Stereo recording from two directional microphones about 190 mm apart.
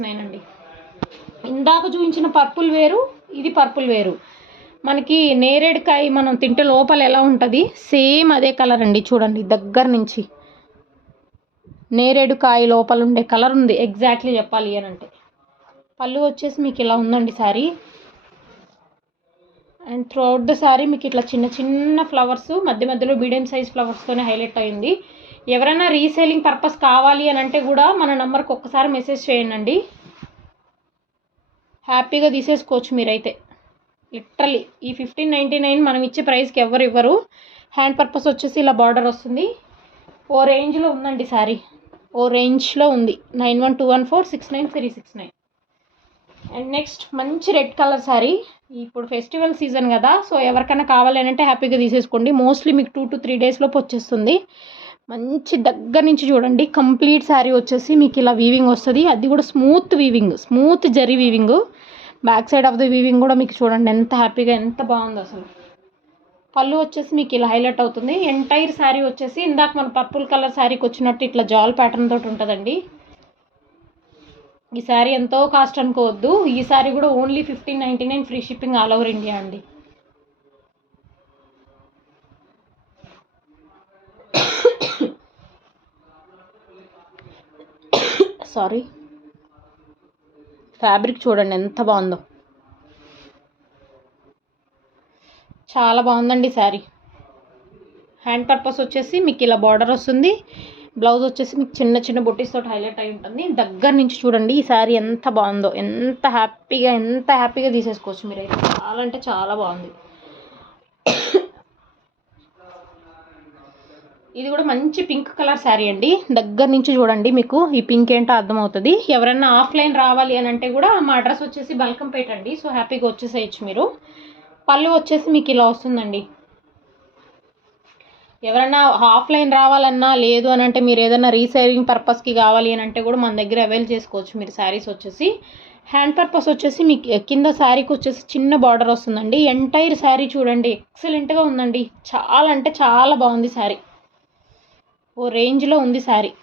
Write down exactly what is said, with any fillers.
నేనండి ఇందాక చూపించిన పర్పుల్ వేరు, ఇది పర్పుల్ వేరు. మనకి నేరేడుకాయ మనం తింటే లోపల ఎలా ఉంటుంది సేమ్ అదే కలర్ అండి. చూడండి దగ్గర నుంచి నేరేడుకాయ లోపల ఉండే కలర్ ఉంది ఎగ్జాక్ట్లీ చెప్పాలి అని అంటే. పళ్ళు వచ్చేసి మీకు ఇలా ఉందండి sari. And through out the sari మీకు ఇట్లా చిన్న చిన్న ఫ్లవర్స్ మధ్య మధ్యలో మీడియం సైజ్ ఫ్లవర్స్తోనే హైలైట్ అయింది. ఎవరైనా రీసేలింగ్ పర్పస్ కావాలి అని అంటే కూడా మన నెంబర్కి ఒక్కసారి మెసేజ్ చేయండి, హ్యాపీగా తీసేసుకోవచ్చు మీరైతే. లిటరలీ ఈ ఫిఫ్టీన్ నైంటీ నైన్ మనం ఇచ్చే ప్రైస్కి ఎవరు ఇవ్వరు. హ్యాండ్ పర్పస్ వచ్చేసి ఇలా బార్డర్ వస్తుంది. ఓ రేంజ్లో ఉందండి శారీ, ఓ రేంజ్లో ఉంది. Nine one two one four six nine three six nine. And next మంచి రెడ్ కలర్ శారీ. ఇప్పుడు ఫెస్టివల్ సీజన్ కదా, సో ఎవరికైనా కావాలి అంటే హ్యాపీగా తీసేసుకోండి. మోస్ట్లీ మీకు టూ టు త్రీ డేస్లోపు వచ్చేస్తుంది. మంచి దగ్గర నుంచి చూడండి కంప్లీట్ శారీ వచ్చేసి మీకు ఇలా వీవింగ్ వస్తుంది. అది కూడా smooth weaving, smooth zari weaving. Back side of the weaving కూడా మీకు చూడండి ఎంత హ్యాపీగా ఎంత బాగుందో అసలు. పళ్ళు వచ్చేసి మీకు ఇలా హైలైట్ అవుతుంది. ఎంటైర్ శారీ వచ్చేసి ఇందాక మన పర్పుల్ కలర్ శారీకి వచ్చినట్టు ఇట్లా జాల్ ప్యాటర్న్ తోటి ఉంటుందండి. ఈ శారీ ఎంతో కాస్ట్ అనుకోవద్దు. ఈ శారీ కూడా only fifteen ninety nine free shipping all over India అండి. సారీ, ఫ్యాబ్రిక్ చూడండి ఎంత బాగుందో, చాలా బాగుందండి శారీ. హ్యాండ్ పర్పస్ వచ్చేసి మీకు ఇలా బార్డర్ వస్తుంది. బ్లౌజ్ వచ్చేసి మీకు చిన్న చిన్న బొట్టీస్ తోటి హైలైట్ అయి ఉంటుంది. దగ్గర నుంచి చూడండి ఈ శారీ ఎంత బాగుందో, ఎంత హ్యాపీగా ఎంత హ్యాపీగా తీసేసుకోవచ్చు మీరైతే. చాలా అంటే చాలా బాగుంది. ఇది కూడా మంచి పింక్ కలర్ శారీ అండి. దగ్గర నుంచి చూడండి మీకు ఈ పింక్ ఏంటో అర్థమవుతుంది. ఎవరైనా ఆఫ్లైన్ రావాలి అని అంటే కూడా మా అడ్రస్ వచ్చేసి బల్కంపేట అండి. సో హ్యాపీగా వచ్చేసేయచ్చు మీరు. పళ్ళు వచ్చేసి మీకు ఇలా వస్తుందండి. ఎవరైనా ఆఫ్లైన్ రావాలన్నా లేదు అని అంటే మీరు ఏదైనా రీసేలింగ్ పర్పస్కి కావాలి అని అంటే కూడా మన దగ్గర అవైల్ చేసుకోవచ్చు మీరు శారీస్ వచ్చేసి. హ్యాండ్ పర్పస్ వచ్చేసి మీకు కింద శారీకి వచ్చేసి చిన్న బార్డర్ వస్తుందండి. ఎంటైర్ శారీ చూడండి ఎక్సలెంట్గా ఉందండి. చాలా అంటే చాలా బాగుంది శారీ. ఓ రేంజ్లో ఉంది శారీ.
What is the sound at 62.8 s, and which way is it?
A woman's voice, 15° right (ahead or behind).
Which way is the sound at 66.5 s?
30° right (ahead or behind).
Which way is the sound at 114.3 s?
40° right (ahead or behind).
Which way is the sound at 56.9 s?
20° right (ahead or behind).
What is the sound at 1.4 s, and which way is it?
A woman's voice, 30° right (ahead or behind).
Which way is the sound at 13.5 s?
40° right (ahead or behind).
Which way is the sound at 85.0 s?
20° right (ahead or behind).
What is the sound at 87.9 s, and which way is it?
Cough, 35° right (ahead or behind).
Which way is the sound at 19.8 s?
30° right (ahead or behind).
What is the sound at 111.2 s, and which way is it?
Cough, 25° right (ahead or behind).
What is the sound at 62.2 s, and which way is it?
A woman's voice, 20° right (ahead or behind).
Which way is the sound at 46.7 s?
30° right (ahead or behind).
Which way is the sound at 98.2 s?
40° right (ahead or behind).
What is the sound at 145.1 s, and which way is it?
A woman's voice, 35° right (ahead or behind).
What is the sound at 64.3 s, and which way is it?
A woman's voice, 40° right (ahead or behind).